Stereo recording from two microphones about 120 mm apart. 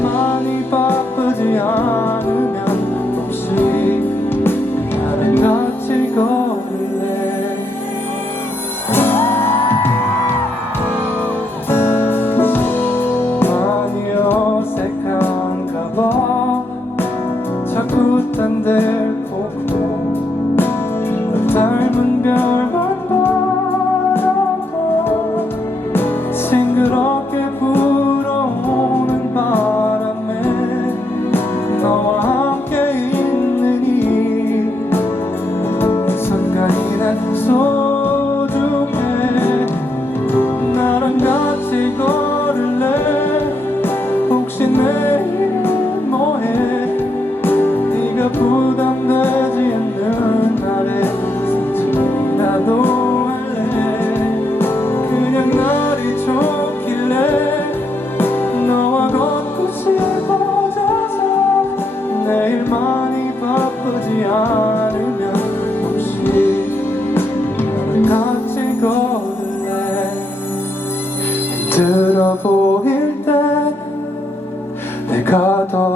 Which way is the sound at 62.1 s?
20° left (ahead or behind).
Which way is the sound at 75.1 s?
20° left (ahead or behind).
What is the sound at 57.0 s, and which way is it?
Music, 20° left (ahead or behind).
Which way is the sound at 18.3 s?
20° left (ahead or behind).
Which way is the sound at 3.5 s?
20° left (ahead or behind).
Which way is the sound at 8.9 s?
20° left (ahead or behind).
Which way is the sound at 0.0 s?
15° left (ahead or behind).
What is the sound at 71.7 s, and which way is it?
Music, 20° left (ahead or behind).